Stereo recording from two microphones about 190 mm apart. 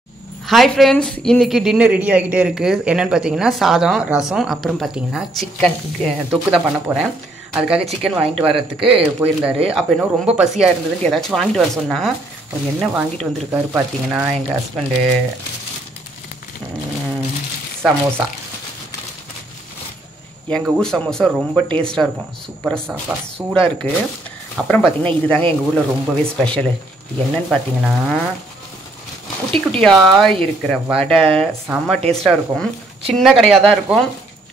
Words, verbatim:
Hi friends, இன்னைக்கு dinner ready ஆகிட்டே இருக்கு. என்னன்னு பாத்தீங்கன்னா சாதம், ரசம், அப்புறம் பாத்தீங்கன்னா சிக்கன் தொக்கு தான் பண்ண போறேன். அதுக்காக சிக்கன் வாங்கிட்டு வரதுக்கு போயிருந்தாரு. அப்ப என்ன ரொம்ப பசியா இருந்ததுன்னு ஏதாச்சும் வாங்கிட்டு வர சொன்னா, அவர் என்ன வாங்கிட்டு வந்திருக்காரு பாத்தீங்கன்னா எங்க ஹஸ்பண்ட் சமோசா. எங்க ஊர் சமோசா ரொம்ப டேஸ்டா இருக்கும். சூப்பரா சாப்பா சூடா இருக்கு. அப்புறம் பாத்தீங்கன்னா இதுதாங்க எங்க ஊர்ல ரொம்பவே ஸ்பெஷல். இது என்னன்னு பாத்தீங்கன்னா குட்டி குட்டியா இருக்கிற வடை செம்ம டேஸ்டா இருக்கும். சின்ன கடையா தான் இருக்கும்.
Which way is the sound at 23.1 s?
10° right (ahead or behind).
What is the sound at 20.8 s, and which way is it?
Speech, 5° left (ahead or behind).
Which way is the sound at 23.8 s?
5° left (ahead or behind).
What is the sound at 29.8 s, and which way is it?
Speech, centre (ahead or behind).